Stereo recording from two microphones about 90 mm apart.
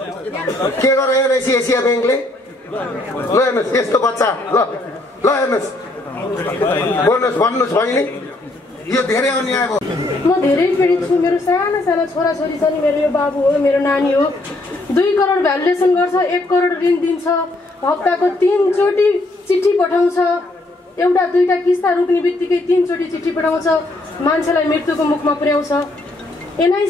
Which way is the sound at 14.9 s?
40° left (ahead or behind).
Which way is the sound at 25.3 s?
40° left (ahead or behind).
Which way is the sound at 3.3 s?
35° left (ahead or behind).